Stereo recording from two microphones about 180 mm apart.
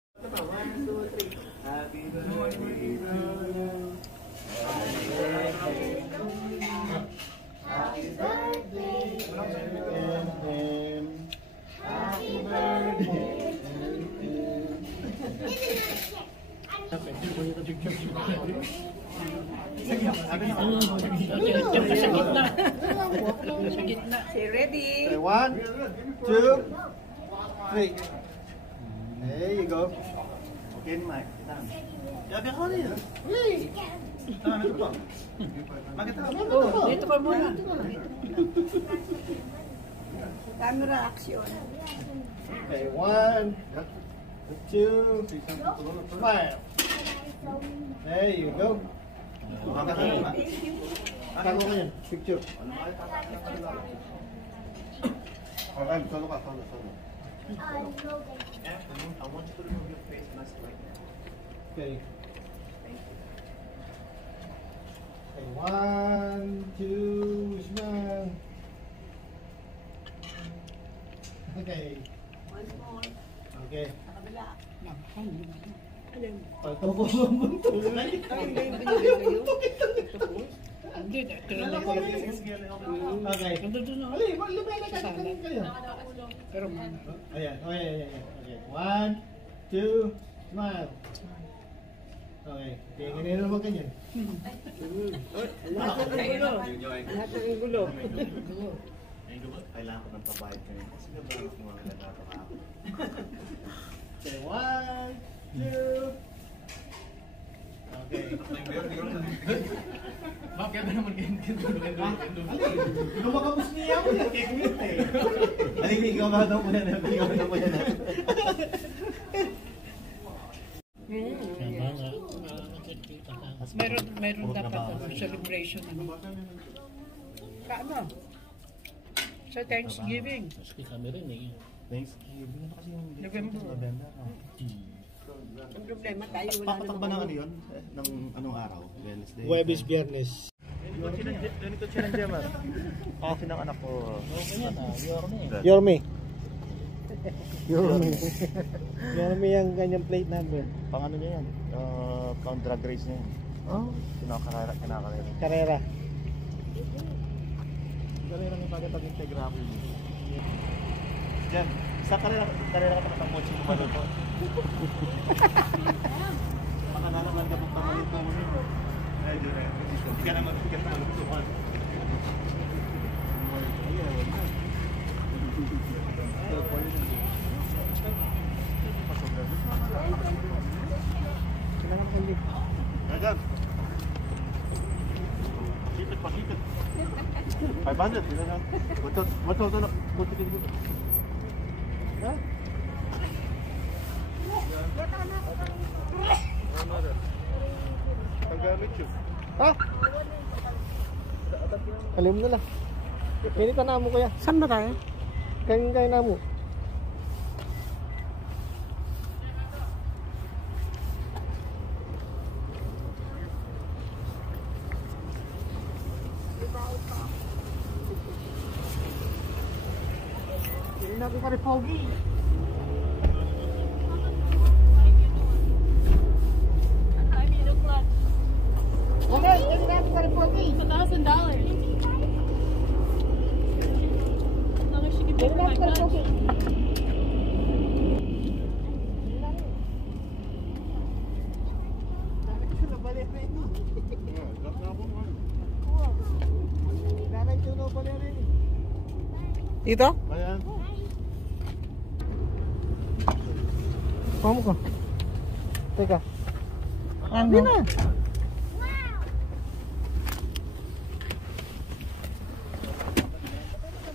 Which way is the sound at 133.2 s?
55° right (ahead or behind).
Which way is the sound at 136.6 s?
50° left (ahead or behind).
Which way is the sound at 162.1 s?
50° left (ahead or behind).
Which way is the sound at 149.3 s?
40° right (ahead or behind).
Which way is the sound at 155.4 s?
45° right (ahead or behind).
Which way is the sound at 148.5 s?
10° right (ahead or behind).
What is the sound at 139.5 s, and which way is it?
Speech, 45° right (ahead or behind).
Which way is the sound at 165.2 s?
50° right (ahead or behind).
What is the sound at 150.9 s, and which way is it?
Speech, 25° left (ahead or behind).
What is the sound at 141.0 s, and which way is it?
Speech, 5° left (ahead or behind).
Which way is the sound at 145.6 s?
40° right (ahead or behind).